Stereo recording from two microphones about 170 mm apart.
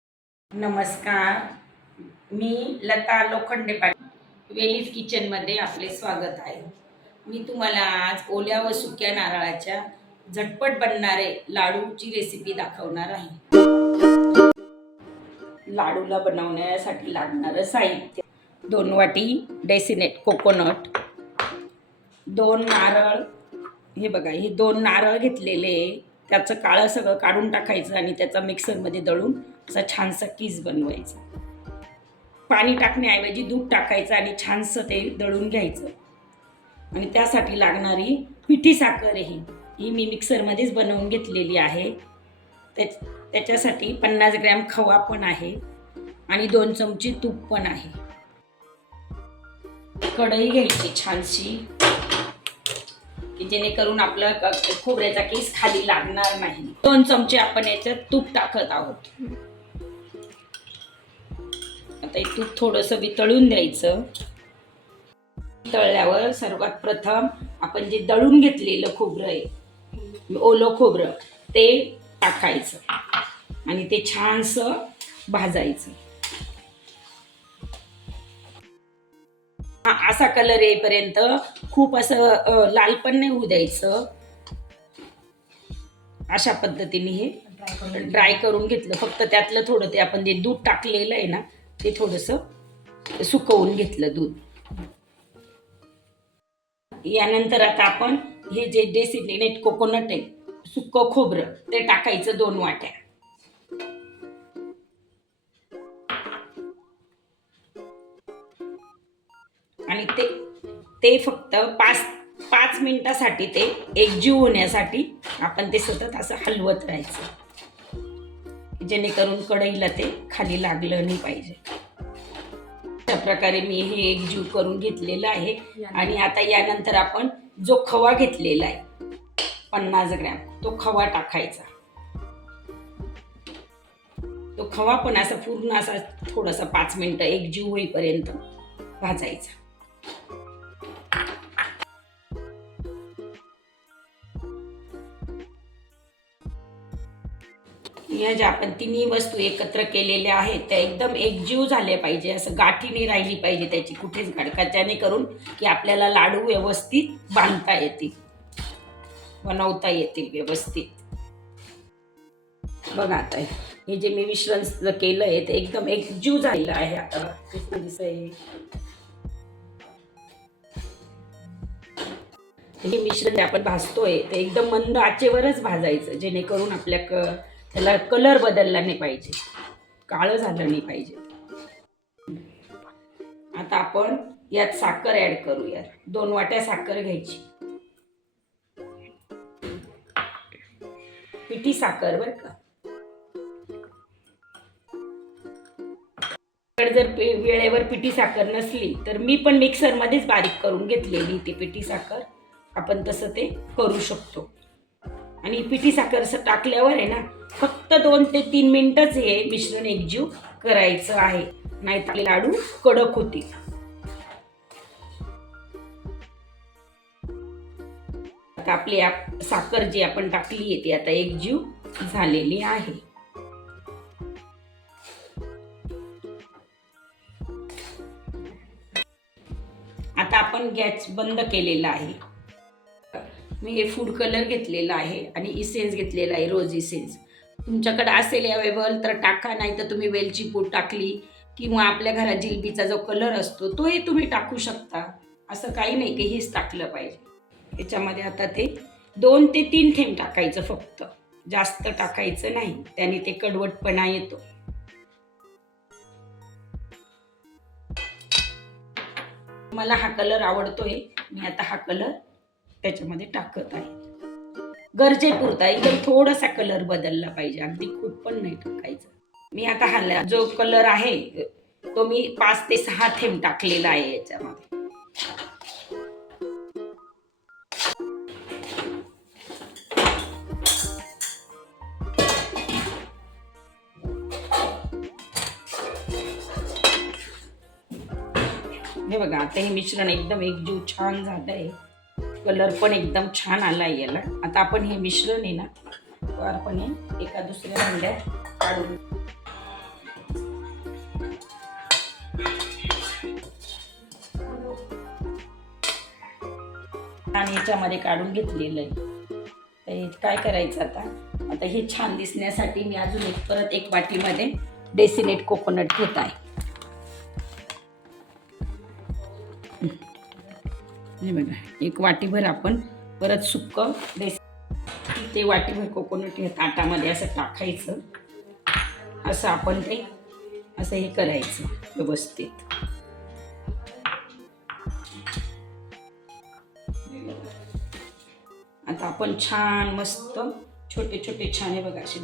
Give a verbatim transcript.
नमस्कार, मी लता लोखंडे पाटील, वेलीज किचनमध्ये आपले स्वागत आहे। मी तुम्हाला आज ओल्या व सुक्या नारळाच्या झटपट बनणारे लाडूची रेसिपी दाखवणार आहे। लाडूला बनवण्यासाठी लागणारे साहित्य: दोन वाटी डेसिनेट कोकोनट, दोन नारळ, हे बघा हे दोन नारळ घेतलेले, त्याचं काळं सगळं काढून टाकायचं आणि त्याचा मिक्सरमध्ये दळून असा छानसा कीस बनवायचा। पाणी टाकण्याऐवजी दूध टाकायचं आणि छानसं ते दळून घ्यायचं। आणि त्यासाठी लागणारी पिठी साखर ही ही मी मिक्सरमध्येच बनवून घेतलेली आहे। त्याच्यासाठी पन्नास ग्रॅम खवा पण आहे आणि दोन चमचे तूप पण आहे। कढई घ्यायची छानशी, की जेणेकरून आपलं खोबऱ्याचा केस खाली लागणार नाही। दोन चमचे आपण याच्यात तूप टाकत आहोत। आता हे तूप थोडंसं वितळून द्यायचं। तळल्यावर सर्वात प्रथम आपण जे दळून घेतलेलं खोबरं आहे, ओलं खोबरं, ते टाकायचं आणि ते छानसं भाजायचं। हा असा कलर येईपर्यंत खूप असं लाल पण नाही होऊ द्यायचं। अशा पद्धतीने हे ड्राय करून घेतलं। फक्त त्यातलं थोडं ते आपण जे दूध टाकलेलं आहे ना, ते थोडंसं सुकवून घेतलं दूध। यानंतर आता आपण हे जे डेसिनेट कोकोनट आहे, सुक्क खोबरं, ते टाकायचं दोन वाट्या। आणि ते ते फक्त पाच पाच मिनिटासाठी ते एकजीव होण्यासाठी आपण ते सतत असं हलवत राहायचं, जेणेकरून कढईला ते खाली लागलं नाही पाहिजे। अशा प्रकारे मी हे एकजीव करून घेतलेलं आहे। आणि आता यानंतर आपण जो खवा घेतलेला आहे पन्नास ग्रॅम, तो खवा टाकायचा। तो खवा पण असा पूर्ण असा थोडासा पाच मिनिटं एकजीव होईपर्यंत भाजायचा। या ज्या आपण तिन्ही वस्तू एकत्र केलेल्या आहेत त्या एकदम एकजीव झाल्या पाहिजे, असं गाठी नाही राहिली पाहिजे त्याची कुठेच गाठ, जेणेकरून की आपल्याला लाडू व्यवस्थित बांधता येतील, बनवता येतील व्यवस्थित। बघा आता हे जे मी मिश्रण केलं आहे ते एकदम एकजीव झालेलं आहे। आता हे मिश्रण आपण भाजतोय ते एकदम मंद आचेवरच भाजायचं, जेणेकरून आपल्या क त्याला कलर बदलला नाही पाहिजे, काळं झालं नाही पाहिजे। आता आपण यात साखर ऍड करूया। दोन वाट्या साखर घ्यायची। पिठी साखर बर का. जर वेळेवर पिठी साखर नसली तर मी पण मिक्सर मध्येच बारीक करून घेतलेली ती पिठी साखर. आपण तसं ते करू शकतो. आणि पिठी साखर टाकल्यावर आहे ना फक्त दोन ते तीन मिनिटच हे मिश्रण एकजीव करायचं आहे, नाहीतर लाडू कडक होतील. आपली साखर जी आपण टाकली आहे ती आता एकजीव झालेली आहे. आता आपण गॅस बंद केलेला आहे. मी हे फूड कलर घेतलेला आहे आणि इसेन्स घेतलेला आहे, रोज इसेन्स. तुमच्याकडे असेल अवेलेबल तर टाका, नाही तर तुम्ही वेलची पूड टाकली किंवा आपल्या घरात जिलबीचा जो कलर असतो तोही तुम्ही टाकू शकता. असं काही नाही की हेच टाकलं पाहिजे. याच्यामध्ये आता ते दोन ते तीन थेंब टाकायचं, फक्त जास्त टाकायचं नाही, त्याने ते कडवटपणा येतो. मला हा कलर आवडतोय, मी आता हा कलर त्याच्यामध्ये टाकत आहे. गरजेपुरता एकदम थोडासा कलर बदलला पाहिजे, अगदी खूप पण नाही टाकायचं. मी आता हा जो कलर आहे तो मी पाच ते सहा थेंब टाकलेला आहे याच्यामध्ये. हे बघा आता हे मिश्रण एकदम एकजीव छान झालंय. कलर पण एकदम छान आलाय याला. आता आपण हे मिश्रण आहे ना वारपणे एका दुसऱ्या भांड्यात काढून आणि याच्यामध्ये काढून घेतलेलं आहे. तर काय करायचं आता आता हे छान दिसण्यासाठी मी अजून एक परत एक वाटीमध्ये डेसिनेट कोकोनट घेत आहे. हे बघा एक वाटीभर आपण परत सुक्क ते वाटीभर कोकोनट हे ताटामध्ये असं टाकायचं. असं आपण ते असं हे करायचं व्यवस्थित. आता आपण छान मस्त छोटे छोटे छान हे बघा असे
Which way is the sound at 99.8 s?
25° right (ahead or behind).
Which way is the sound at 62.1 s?
80° left.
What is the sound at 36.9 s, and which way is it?
Speech, 85° left.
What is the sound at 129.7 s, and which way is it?
A woman's voice, 45° right (ahead or behind).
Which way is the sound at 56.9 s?
90° left.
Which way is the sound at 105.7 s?
Centre (ahead or behind).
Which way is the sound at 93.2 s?
50° right (ahead or behind).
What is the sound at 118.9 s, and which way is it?
A woman's voice, 40° right (ahead or behind).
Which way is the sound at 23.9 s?
90° left.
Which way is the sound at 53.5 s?
60° left (ahead or behind).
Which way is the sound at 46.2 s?
90° left.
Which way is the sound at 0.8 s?
5° left (ahead or behind).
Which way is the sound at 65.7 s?
30° right (ahead or behind).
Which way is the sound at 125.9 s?
40° right (ahead or behind).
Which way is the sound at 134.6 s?
45° right (ahead or behind).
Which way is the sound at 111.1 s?
45° right (ahead or behind).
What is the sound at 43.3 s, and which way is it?
A woman's voice, 80° left.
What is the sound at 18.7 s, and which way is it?
A woman's voice, 75° left (ahead or behind).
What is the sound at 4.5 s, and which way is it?
A woman's voice, centre (ahead or behind).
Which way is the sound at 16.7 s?
15° left (ahead or behind).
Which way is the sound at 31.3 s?
Centre (ahead or behind).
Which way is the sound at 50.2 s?
65° left (ahead or behind).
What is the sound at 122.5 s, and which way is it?
Music, centre (ahead or behind).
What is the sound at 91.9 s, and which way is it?
Speech, 55° right (ahead or behind).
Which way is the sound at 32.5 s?
70° left (ahead or behind).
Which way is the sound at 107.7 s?
Centre (ahead or behind).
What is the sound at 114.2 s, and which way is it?
A woman's voice, 40° right (ahead or behind).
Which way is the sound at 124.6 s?
Centre (ahead or behind).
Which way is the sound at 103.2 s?
Centre (ahead or behind).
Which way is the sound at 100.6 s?
35° right (ahead or behind).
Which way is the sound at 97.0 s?
55° right (ahead or behind).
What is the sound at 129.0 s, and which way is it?
Music, centre (ahead or behind).